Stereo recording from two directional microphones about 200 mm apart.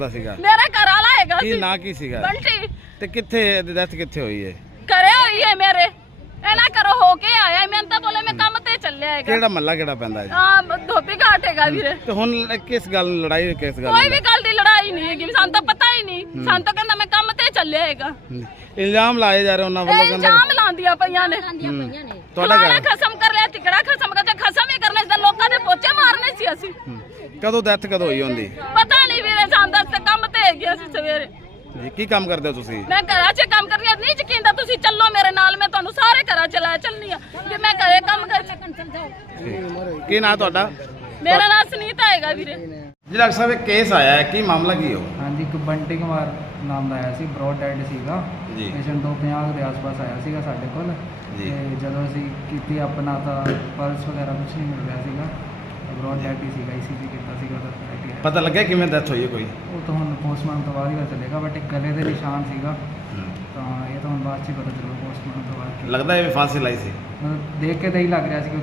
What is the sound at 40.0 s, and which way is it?
A man's voice, 10° right (ahead or behind).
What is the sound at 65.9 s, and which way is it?
A man's voice, 10° right (ahead or behind).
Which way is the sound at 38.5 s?
35° left (ahead or behind).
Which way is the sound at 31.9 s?
15° right (ahead or behind).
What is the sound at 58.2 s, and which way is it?
A man's voice, 10° right (ahead or behind).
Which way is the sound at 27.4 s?
15° right (ahead or behind).